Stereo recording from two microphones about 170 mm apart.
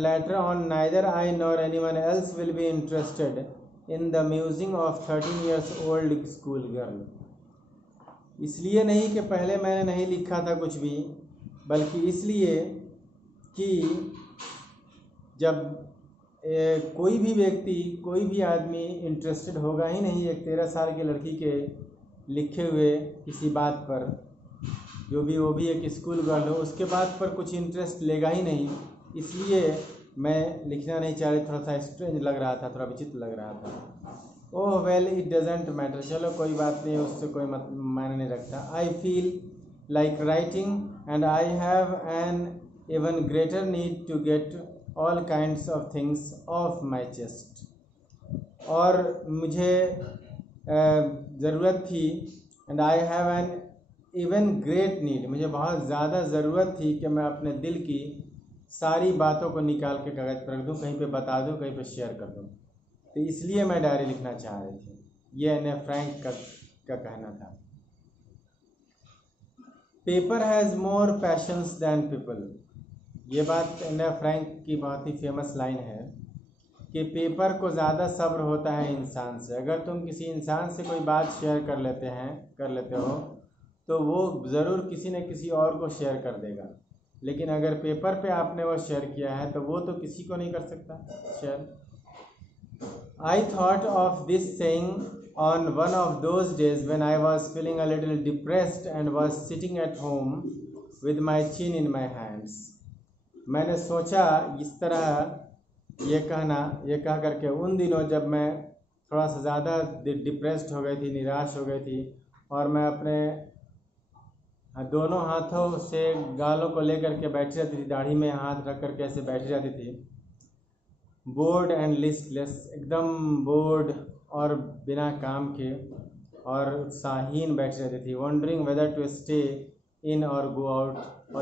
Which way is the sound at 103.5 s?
15° left (ahead or behind).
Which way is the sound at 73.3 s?
5° left (ahead or behind).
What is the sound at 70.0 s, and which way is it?
Speech, 10° left (ahead or behind).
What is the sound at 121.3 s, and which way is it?
Speech, 5° left (ahead or behind).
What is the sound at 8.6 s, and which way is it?
A man's voice, 5° left (ahead or behind).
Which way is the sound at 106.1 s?
Centre (ahead or behind).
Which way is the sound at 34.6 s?
5° left (ahead or behind).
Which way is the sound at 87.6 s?
5° left (ahead or behind).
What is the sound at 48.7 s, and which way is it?
A man's voice, 5° left (ahead or behind).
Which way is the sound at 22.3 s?
10° left (ahead or behind).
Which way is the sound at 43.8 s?
5° left (ahead or behind).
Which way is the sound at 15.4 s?
Centre (ahead or behind).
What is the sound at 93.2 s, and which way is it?
A man's voice, 5° left (ahead or behind).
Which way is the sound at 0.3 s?
5° left (ahead or behind).